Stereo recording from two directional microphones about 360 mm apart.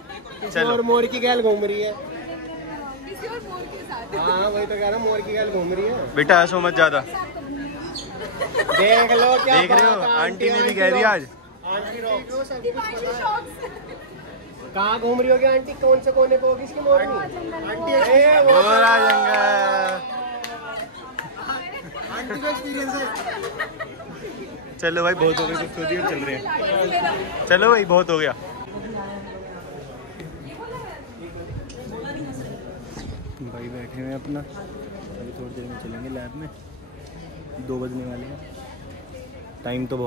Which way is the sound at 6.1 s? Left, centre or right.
Centre.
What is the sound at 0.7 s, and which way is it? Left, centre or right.
A man's voice, centre.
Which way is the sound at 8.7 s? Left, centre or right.
Right.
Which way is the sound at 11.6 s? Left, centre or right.
Right.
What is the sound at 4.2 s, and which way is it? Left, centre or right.
Speech, right.